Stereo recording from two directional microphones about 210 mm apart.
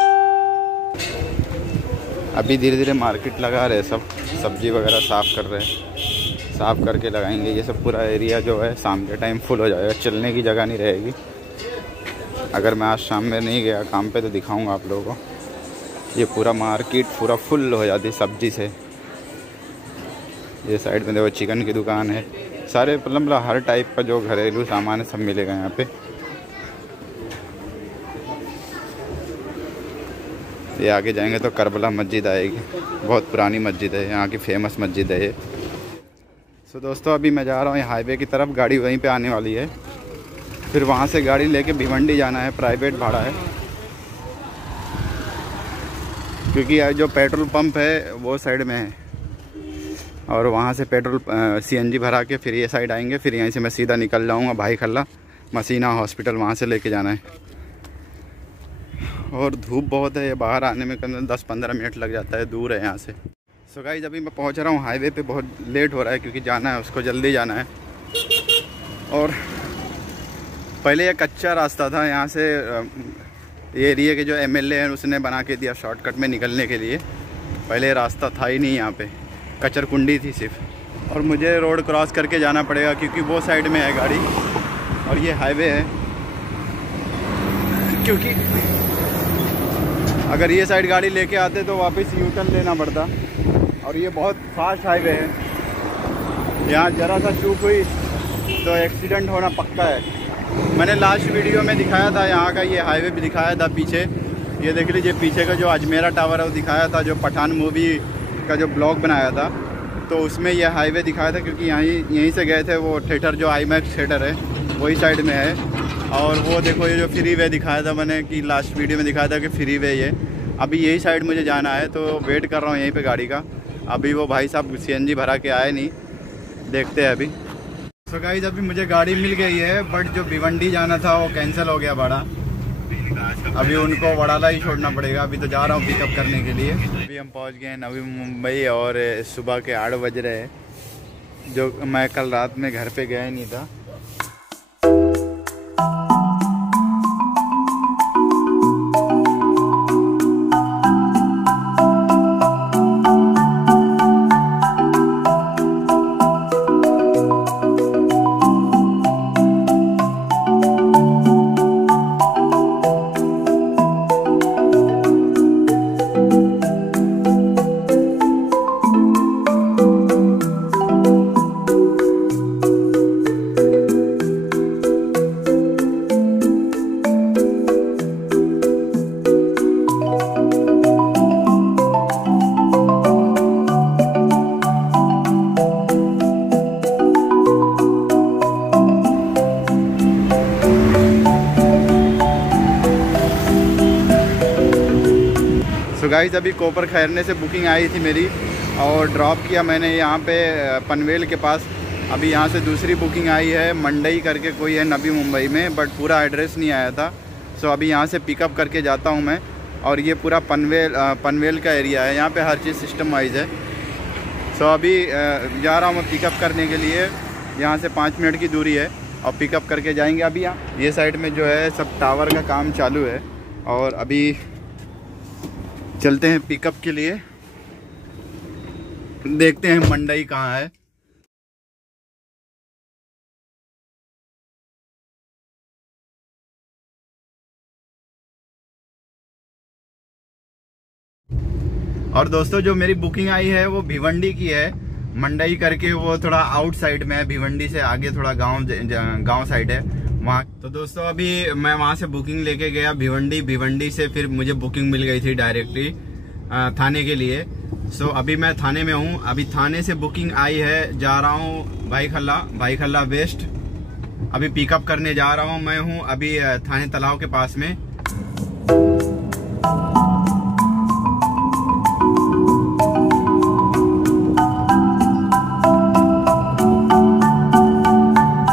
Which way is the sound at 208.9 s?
5° right (ahead or behind).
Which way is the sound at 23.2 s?
5° right (ahead or behind).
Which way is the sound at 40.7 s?
5° right (ahead or behind).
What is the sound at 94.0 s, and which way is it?
Speech, 15° right (ahead or behind).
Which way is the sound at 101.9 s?
5° right (ahead or behind).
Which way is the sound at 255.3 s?
Centre (ahead or behind).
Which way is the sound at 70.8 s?
5° right (ahead or behind).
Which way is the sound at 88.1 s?
55° right (ahead or behind).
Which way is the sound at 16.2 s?
Centre (ahead or behind).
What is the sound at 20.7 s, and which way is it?
Speech, 5° right (ahead or behind).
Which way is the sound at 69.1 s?
5° right (ahead or behind).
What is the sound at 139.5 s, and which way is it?
Speech, centre (ahead or behind).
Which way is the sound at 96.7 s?
5° right (ahead or behind).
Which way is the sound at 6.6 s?
5° right (ahead or behind).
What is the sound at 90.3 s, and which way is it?
Speech, centre (ahead or behind).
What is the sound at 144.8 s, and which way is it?
Music, centre (ahead or behind).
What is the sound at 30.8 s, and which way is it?
Speech, centre (ahead or behind).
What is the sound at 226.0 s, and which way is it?
Speech, 10° left (ahead or behind).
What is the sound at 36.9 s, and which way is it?
Speech, 5° right (ahead or behind).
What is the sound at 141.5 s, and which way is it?
Speech, centre (ahead or behind).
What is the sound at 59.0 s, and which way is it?
Speech, 5° right (ahead or behind).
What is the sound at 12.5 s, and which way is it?
Speech, 5° right (ahead or behind).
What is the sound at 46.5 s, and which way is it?
Speech, 5° right (ahead or behind).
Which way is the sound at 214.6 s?
Centre (ahead or behind).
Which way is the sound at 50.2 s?
10° right (ahead or behind).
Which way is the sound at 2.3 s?
Centre (ahead or behind).